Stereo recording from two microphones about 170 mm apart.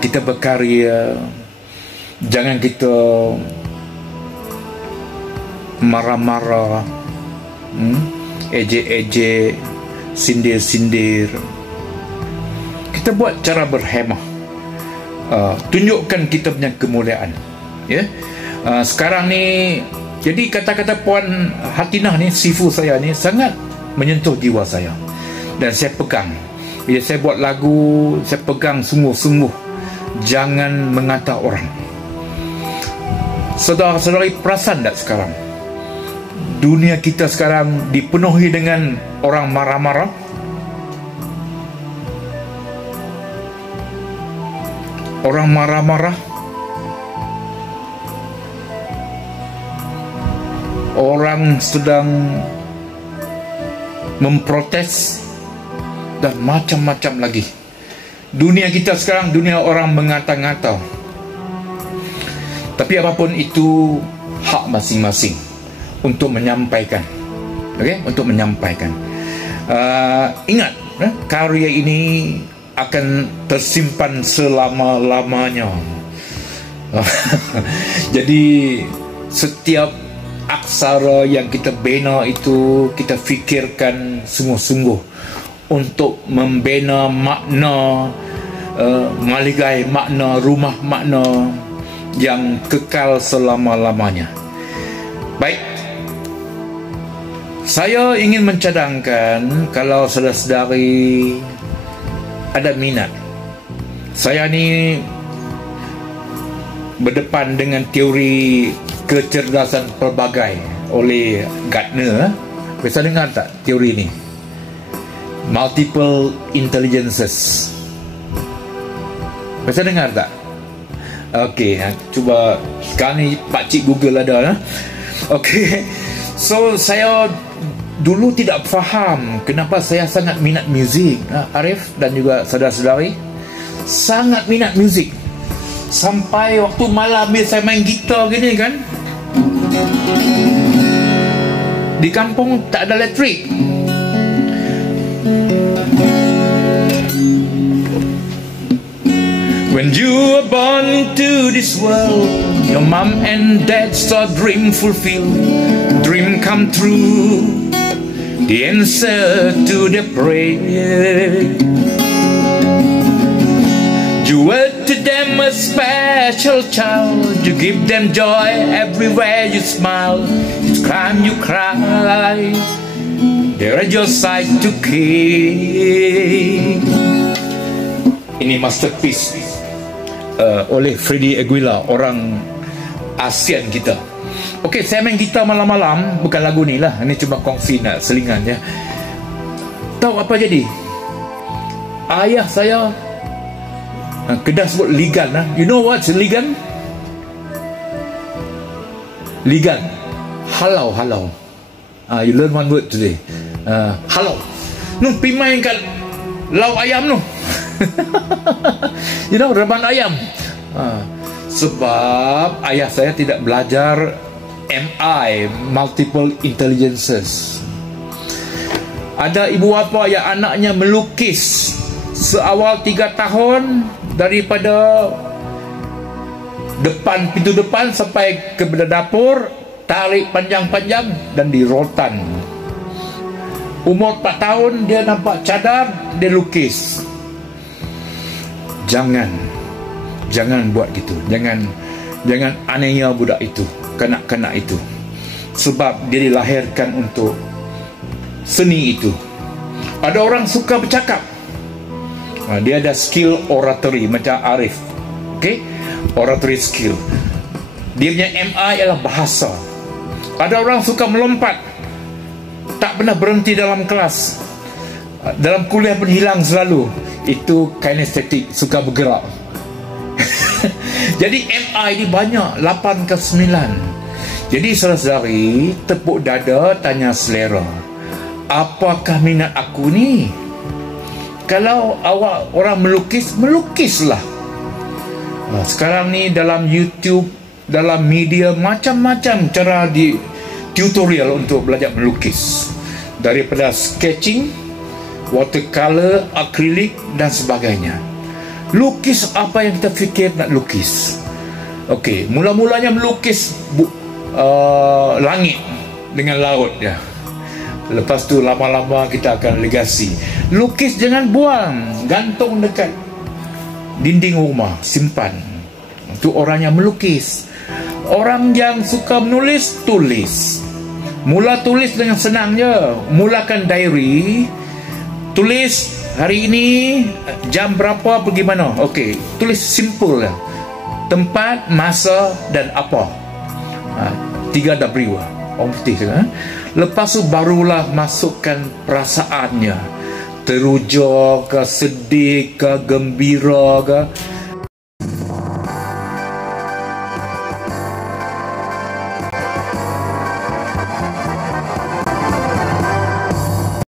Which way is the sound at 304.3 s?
10° right (ahead or behind).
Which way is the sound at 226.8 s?
10° right (ahead or behind).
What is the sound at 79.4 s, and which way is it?
Speech, 5° right (ahead or behind).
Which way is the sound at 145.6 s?
35° left (ahead or behind).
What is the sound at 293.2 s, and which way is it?
Speech, centre (ahead or behind).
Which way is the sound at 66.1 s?
15° right (ahead or behind).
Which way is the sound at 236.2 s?
15° right (ahead or behind).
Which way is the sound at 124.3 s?
10° right (ahead or behind).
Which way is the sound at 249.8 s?
Centre (ahead or behind).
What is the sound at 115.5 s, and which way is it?
Speech, 10° right (ahead or behind).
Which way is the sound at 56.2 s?
10° right (ahead or behind).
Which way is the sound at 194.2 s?
15° right (ahead or behind).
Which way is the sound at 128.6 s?
15° right (ahead or behind).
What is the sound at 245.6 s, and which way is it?
Speech, 15° right (ahead or behind).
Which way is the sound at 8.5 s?
10° right (ahead or behind).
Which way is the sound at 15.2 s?
Centre (ahead or behind).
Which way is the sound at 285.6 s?
15° right (ahead or behind).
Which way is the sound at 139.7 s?
30° left (ahead or behind).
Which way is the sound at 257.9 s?
10° right (ahead or behind).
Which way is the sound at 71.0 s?
10° right (ahead or behind).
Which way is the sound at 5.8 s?
5° right (ahead or behind).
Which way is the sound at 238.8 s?
5° right (ahead or behind).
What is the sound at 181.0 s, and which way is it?
Speech, 35° right (ahead or behind).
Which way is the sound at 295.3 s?
Centre (ahead or behind).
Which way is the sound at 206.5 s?
Centre (ahead or behind).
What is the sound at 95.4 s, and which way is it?
Speech, centre (ahead or behind).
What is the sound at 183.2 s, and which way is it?
Music, centre (ahead or behind).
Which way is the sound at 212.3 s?
10° right (ahead or behind).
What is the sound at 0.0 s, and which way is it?
Speech, 10° right (ahead or behind).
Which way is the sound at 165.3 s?
Centre (ahead or behind).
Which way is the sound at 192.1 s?
15° right (ahead or behind).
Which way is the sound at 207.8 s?
15° right (ahead or behind).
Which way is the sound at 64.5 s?
10° right (ahead or behind).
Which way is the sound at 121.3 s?
15° right (ahead or behind).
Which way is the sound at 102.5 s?
15° right (ahead or behind).